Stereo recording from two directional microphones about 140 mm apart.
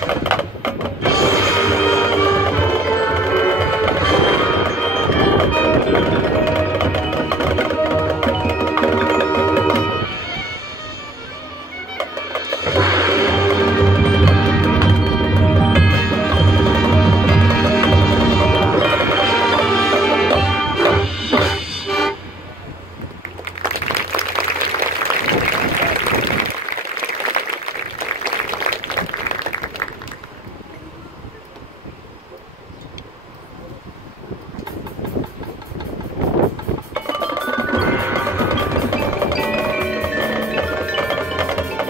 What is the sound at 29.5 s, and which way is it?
Applause, 90° right.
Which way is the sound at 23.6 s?
90° right.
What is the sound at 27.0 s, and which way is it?
Sewing machine, 65° right (ahead or behind).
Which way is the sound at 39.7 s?
5° right (ahead or behind).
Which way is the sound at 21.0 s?
5° right (ahead or behind).